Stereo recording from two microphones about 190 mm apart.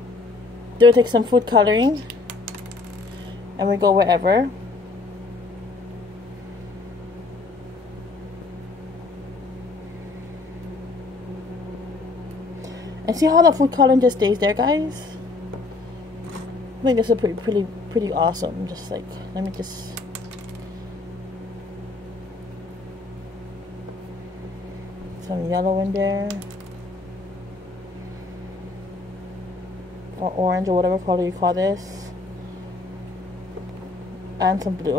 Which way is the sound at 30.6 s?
20° right (ahead or behind).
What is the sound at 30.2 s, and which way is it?
Speech, 35° right (ahead or behind).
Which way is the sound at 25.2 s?
20° right (ahead or behind).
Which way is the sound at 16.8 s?
20° right (ahead or behind).